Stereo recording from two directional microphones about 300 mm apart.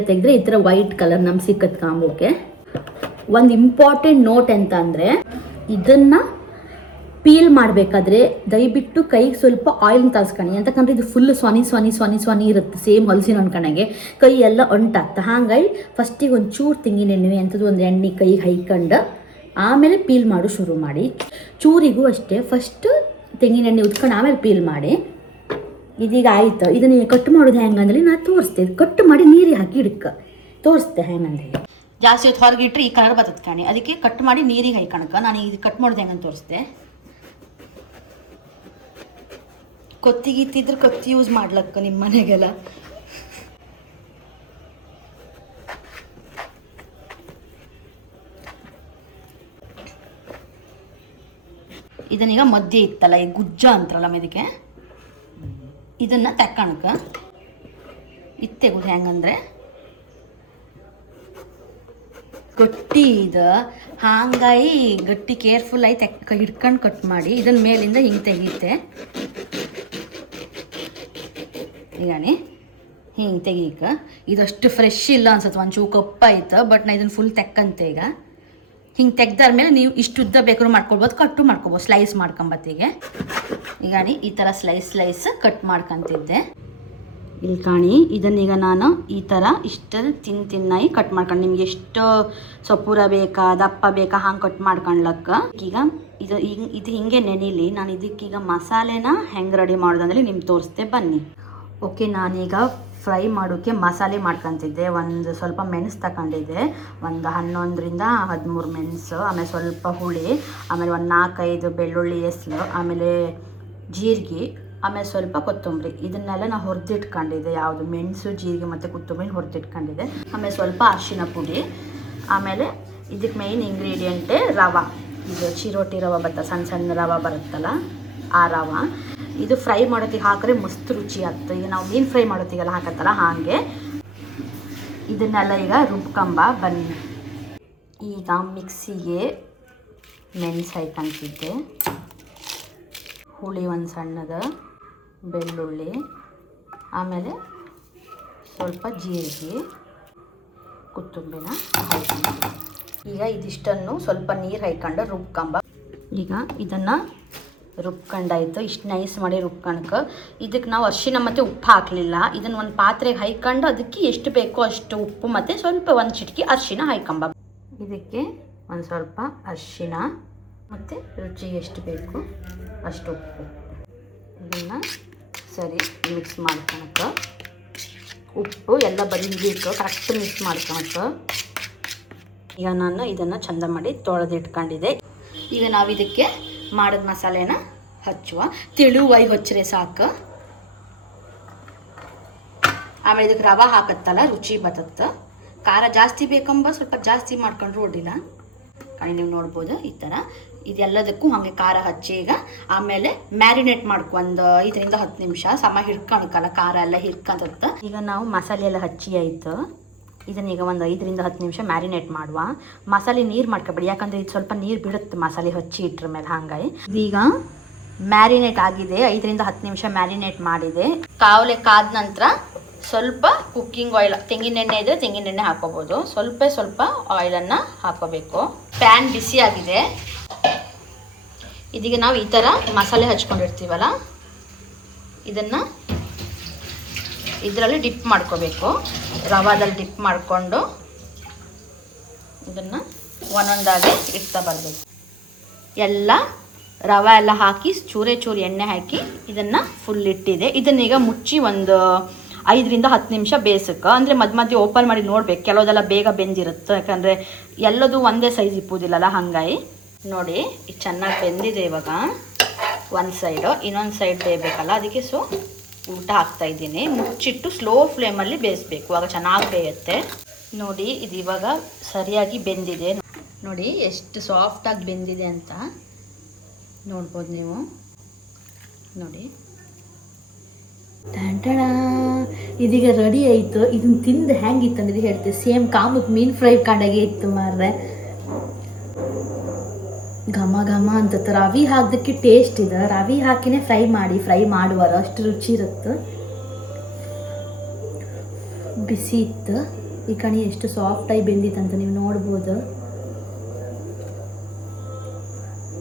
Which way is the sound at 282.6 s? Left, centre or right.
Centre.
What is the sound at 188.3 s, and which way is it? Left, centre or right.
A woman's voice, right.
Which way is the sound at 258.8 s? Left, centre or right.
Centre.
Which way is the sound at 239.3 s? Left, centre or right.
Centre.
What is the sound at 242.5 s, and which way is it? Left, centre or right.
Speech, centre.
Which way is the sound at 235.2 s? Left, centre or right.
Centre.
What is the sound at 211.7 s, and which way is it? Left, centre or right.
A woman's voice, centre.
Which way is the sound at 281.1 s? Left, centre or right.
Centre.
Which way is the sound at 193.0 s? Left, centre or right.
Right.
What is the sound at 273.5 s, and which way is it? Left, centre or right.
A woman's voice, centre.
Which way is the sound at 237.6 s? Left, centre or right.
Centre.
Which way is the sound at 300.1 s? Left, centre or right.
Centre.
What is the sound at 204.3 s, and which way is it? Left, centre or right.
A woman's voice, right.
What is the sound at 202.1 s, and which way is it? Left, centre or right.
A woman's voice, right.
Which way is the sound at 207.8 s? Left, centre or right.
Centre.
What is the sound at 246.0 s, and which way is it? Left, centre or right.
Speech, centre.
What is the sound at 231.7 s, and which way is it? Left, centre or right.
A woman's voice, centre.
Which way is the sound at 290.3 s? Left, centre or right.
Centre.